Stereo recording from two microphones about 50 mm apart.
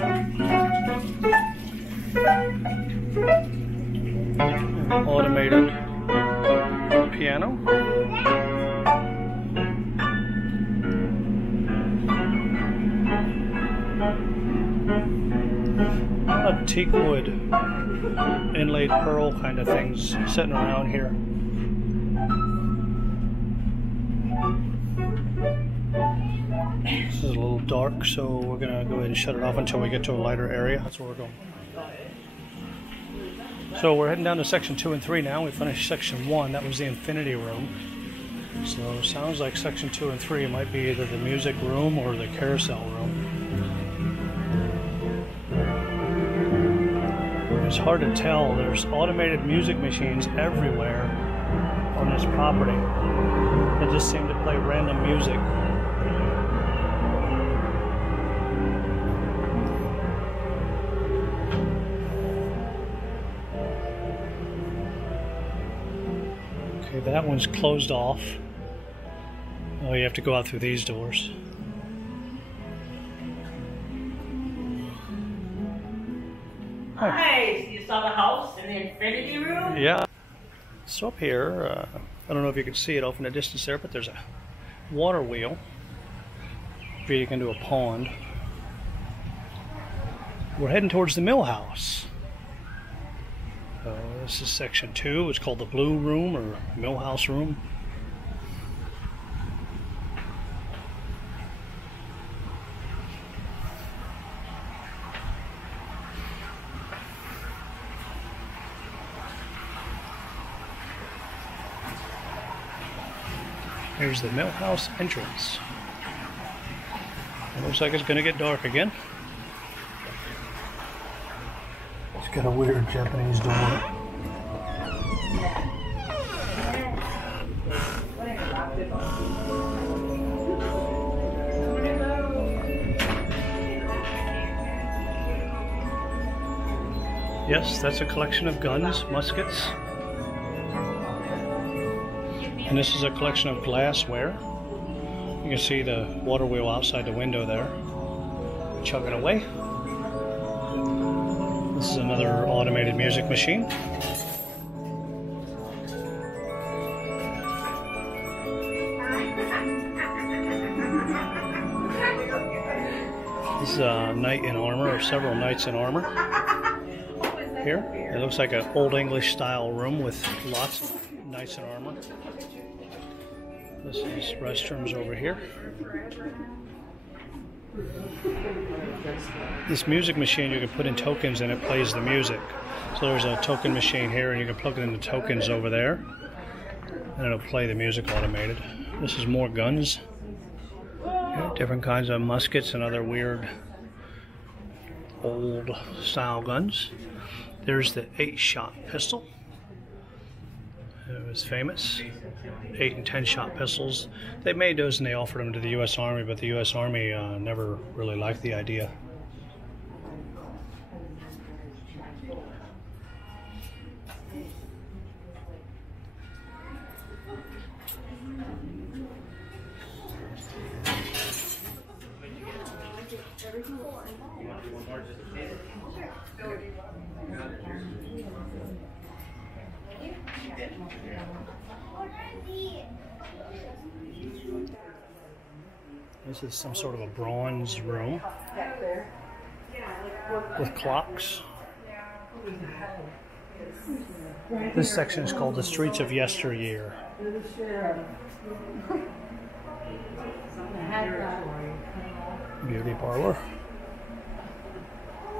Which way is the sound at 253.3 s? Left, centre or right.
Centre.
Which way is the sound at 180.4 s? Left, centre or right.
Centre.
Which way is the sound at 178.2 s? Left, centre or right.
Centre.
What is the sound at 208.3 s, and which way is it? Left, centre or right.
Speech, centre.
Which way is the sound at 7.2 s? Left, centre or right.
Centre.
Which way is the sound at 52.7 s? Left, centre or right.
Right.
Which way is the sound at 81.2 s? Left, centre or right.
Centre.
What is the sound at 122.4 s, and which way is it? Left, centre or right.
Speech, right.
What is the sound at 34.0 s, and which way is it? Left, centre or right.
Speech, centre.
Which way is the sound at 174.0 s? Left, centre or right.
Centre.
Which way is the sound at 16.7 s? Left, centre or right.
Right.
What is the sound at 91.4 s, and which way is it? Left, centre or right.
Speech, centre.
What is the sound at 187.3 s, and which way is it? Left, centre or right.
Speech, centre.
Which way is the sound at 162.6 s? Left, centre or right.
Left.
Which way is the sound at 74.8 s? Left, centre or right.
Right.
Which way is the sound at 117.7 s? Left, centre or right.
Centre.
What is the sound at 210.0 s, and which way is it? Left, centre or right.
Music, centre.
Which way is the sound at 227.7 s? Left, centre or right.
Right.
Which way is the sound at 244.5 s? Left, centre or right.
Right.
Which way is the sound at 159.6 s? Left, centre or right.
Centre.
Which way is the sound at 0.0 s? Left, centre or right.
Right.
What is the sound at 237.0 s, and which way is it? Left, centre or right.
Speech, centre.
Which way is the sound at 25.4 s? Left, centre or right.
Left.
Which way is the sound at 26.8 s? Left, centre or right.
Right.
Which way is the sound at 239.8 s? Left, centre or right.
Centre.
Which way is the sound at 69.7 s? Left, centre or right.
Centre.